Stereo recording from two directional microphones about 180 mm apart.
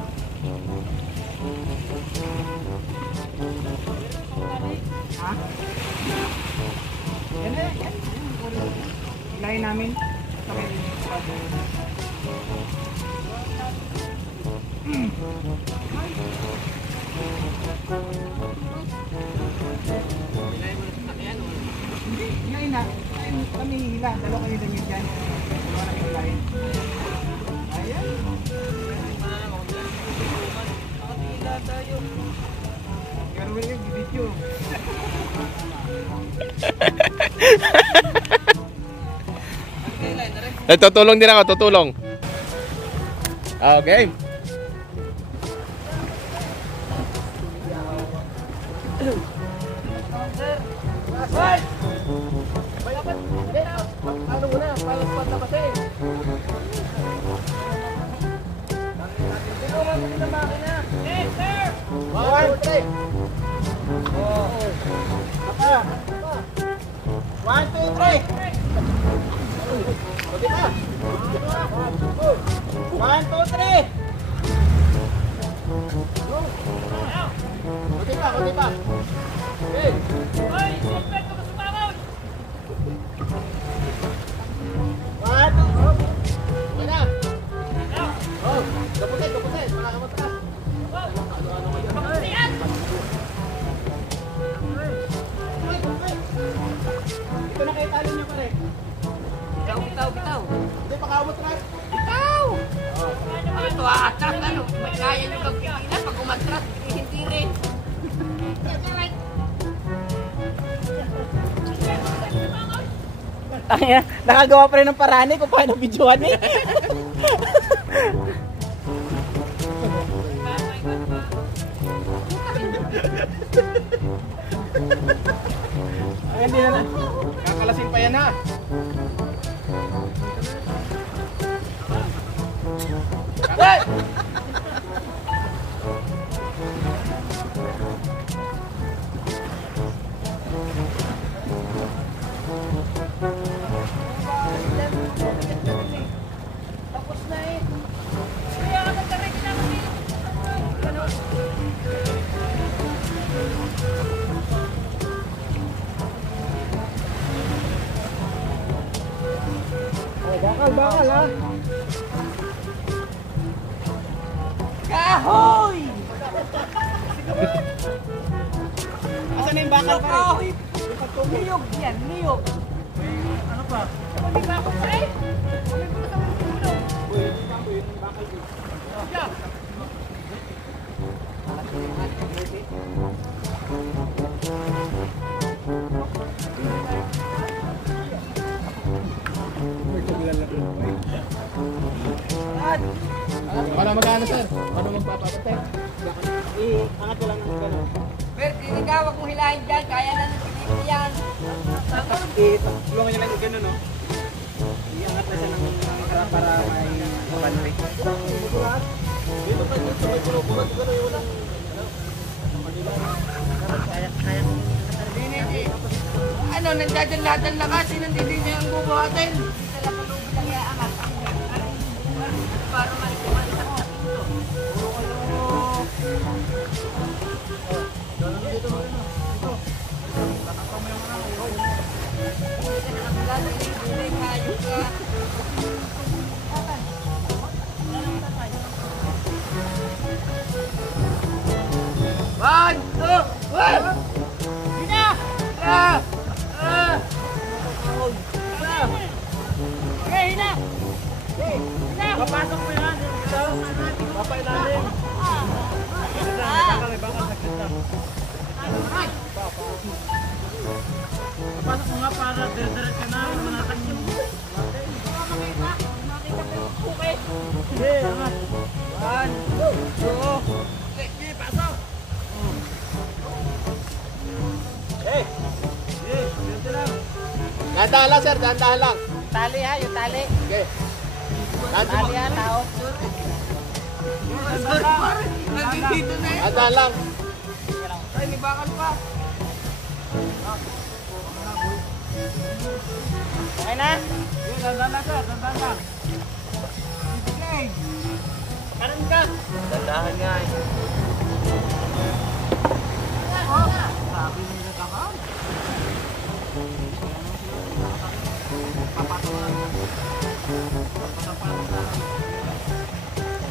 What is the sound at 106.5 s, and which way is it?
Music, 5° right (ahead or behind).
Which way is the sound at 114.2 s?
20° right (ahead or behind).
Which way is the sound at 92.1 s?
5° right (ahead or behind).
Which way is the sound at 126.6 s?
70° right (ahead or behind).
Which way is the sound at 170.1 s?
Centre (ahead or behind).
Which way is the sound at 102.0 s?
5° right (ahead or behind).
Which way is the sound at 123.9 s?
80° right.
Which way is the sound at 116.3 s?
50° right (ahead or behind).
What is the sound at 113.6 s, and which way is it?
Speech, 5° right (ahead or behind).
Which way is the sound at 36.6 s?
5° right (ahead or behind).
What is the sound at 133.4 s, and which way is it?
Music, 80° right.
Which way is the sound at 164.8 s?
5° right (ahead or behind).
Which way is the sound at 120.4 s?
Centre (ahead or behind).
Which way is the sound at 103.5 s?
5° right (ahead or behind).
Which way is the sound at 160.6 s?
55° right (ahead or behind).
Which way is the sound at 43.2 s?
65° right (ahead or behind).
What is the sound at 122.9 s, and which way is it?
Vehicle, 75° right (ahead or behind).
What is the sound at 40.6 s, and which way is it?
Speech, centre (ahead or behind).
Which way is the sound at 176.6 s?
Centre (ahead or behind).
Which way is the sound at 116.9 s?
30° right (ahead or behind).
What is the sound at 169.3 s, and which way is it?
Speech, 45° right (ahead or behind).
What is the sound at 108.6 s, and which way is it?
Music, 35° right (ahead or behind).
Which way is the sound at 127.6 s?
55° right (ahead or behind).